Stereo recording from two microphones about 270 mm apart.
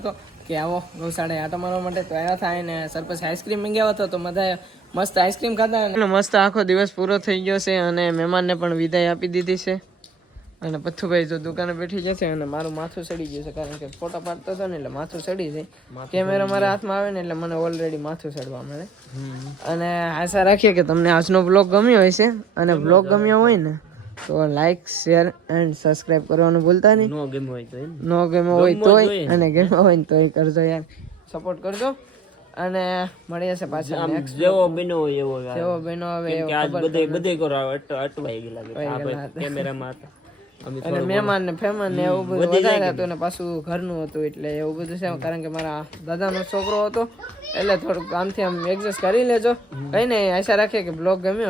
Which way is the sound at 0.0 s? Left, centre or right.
Centre.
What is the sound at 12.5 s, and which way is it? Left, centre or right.
Speech, centre.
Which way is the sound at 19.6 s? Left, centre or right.
Centre.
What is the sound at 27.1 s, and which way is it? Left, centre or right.
Speech, centre.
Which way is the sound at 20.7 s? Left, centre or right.
Centre.